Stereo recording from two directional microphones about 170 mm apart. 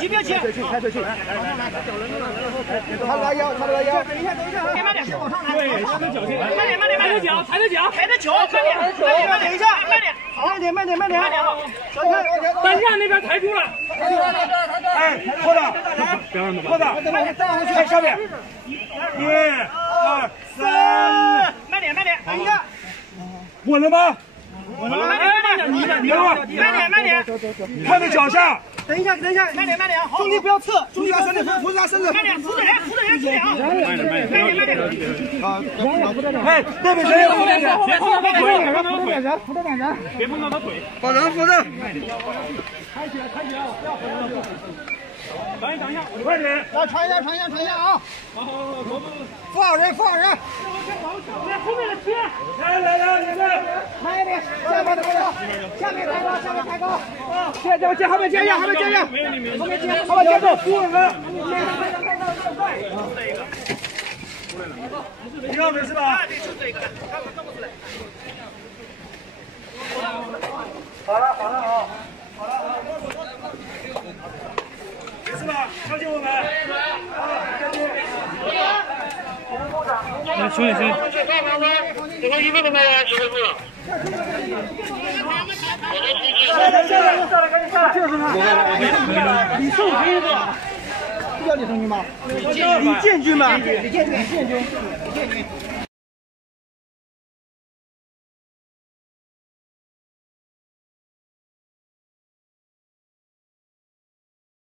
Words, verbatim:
一边去，开水去，来来来，他拉腰，他拉腰，等一下，等一下，慢点，往上来，对，慢点，慢点，慢点，抬着脚，抬着脚，抬着脚，慢点，慢点，慢点一下，慢点，好，慢点，慢点，慢点，慢点，好，小心，单线那边抬住了，哎，拖着，别让他拖着，慢点，再往上去，上面，一、二、三，慢点，慢点，等一下，稳了吗？稳了，慢点，慢点，你你慢点，慢点，看着脚下。 等一下，等一下，慢点，慢点，好，兄弟不要侧，兄弟把身子扶扶着他身子，慢点，扶着人，扶着人，注意啊，慢点，慢点，慢点，好，哎，那边谁扶着点，别碰到他腿，扶着点人，扶着点人，别碰到他腿，把人扶着，抬起来，抬起来，不要碰到他腿，等一等一下，快点，来传一下，传一下，传一下啊，好好好，走走，扶好人，扶好人，来后面的车，来来来，你们，慢一点，下面的抬高，下面抬高，下面抬高，啊，接接接，后面接一下，后面。 接着，后面接，后面接住，扶稳了。一个没事吧？对，就这一个，看看弄不出来。好了，好了啊，好了啊，没事吧？相信我们。啊，相信。来，兄弟，兄弟，这个一个都没有，师傅。 下来，下来，下来，赶紧下来！就是他，李胜军是吧？是叫李胜军吗？李建军吗？李建军，李建军，李建军，李建军。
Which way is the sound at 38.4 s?
10° left (ahead or behind).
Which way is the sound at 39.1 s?
5° right (ahead or behind).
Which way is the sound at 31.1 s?
45° left (ahead or behind).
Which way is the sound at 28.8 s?
10° left (ahead or behind).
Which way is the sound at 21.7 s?
5° right (ahead or behind).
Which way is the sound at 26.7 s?
Centre (ahead or behind).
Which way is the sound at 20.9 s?
15° left (ahead or behind).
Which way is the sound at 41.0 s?
30° left (ahead or behind).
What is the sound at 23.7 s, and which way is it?
A man's voice, 25° left (ahead or behind).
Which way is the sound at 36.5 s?
25° right (ahead or behind).